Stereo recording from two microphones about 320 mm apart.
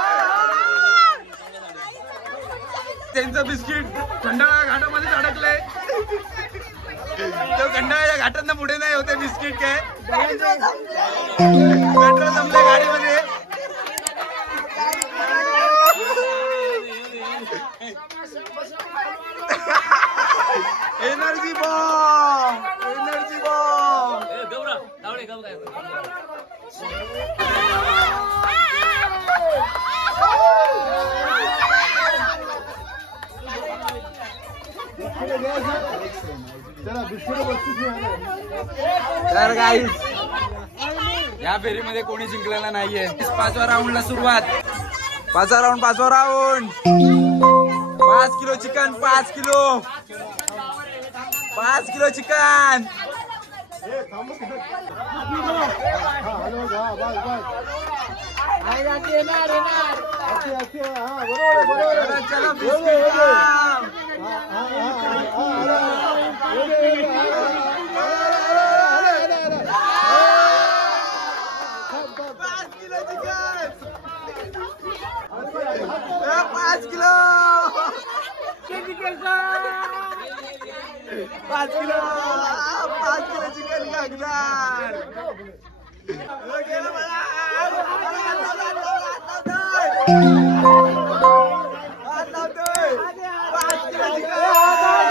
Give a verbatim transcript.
त्यांचं बिस्किट खंडाळा घाटामध्ये अडकलंय. तो खंडाळ्याच्या घाटांना पुढे नाही होते बिस्किट काय पेट्रोल संपले गाडीमध्ये. एनर्जी बॉम्ब एनर्जी बॉम्ब तर गाईज या फेरीमध्ये कोणी जिंकलेला नाहीये. पाचवा राऊंडला सुरुवात. पाचवा राऊंड पाचवा राऊंड पाच किलो चिकन पाच किलो पाच किलो चिकन. पाच किलो पाच किलो पाच किलो चिकन लागणार.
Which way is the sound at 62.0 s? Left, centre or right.
Centre.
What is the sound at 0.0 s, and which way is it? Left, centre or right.
Run, centre.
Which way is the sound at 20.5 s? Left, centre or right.
Left.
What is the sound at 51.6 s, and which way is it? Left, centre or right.
Speech, centre.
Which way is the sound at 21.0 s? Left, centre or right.
Centre.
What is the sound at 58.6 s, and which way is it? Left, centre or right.
Speech, centre.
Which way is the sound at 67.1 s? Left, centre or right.
Left.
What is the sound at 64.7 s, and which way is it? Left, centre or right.
Speech, left.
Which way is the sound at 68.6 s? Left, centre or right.
Left.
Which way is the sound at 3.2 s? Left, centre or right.
Centre.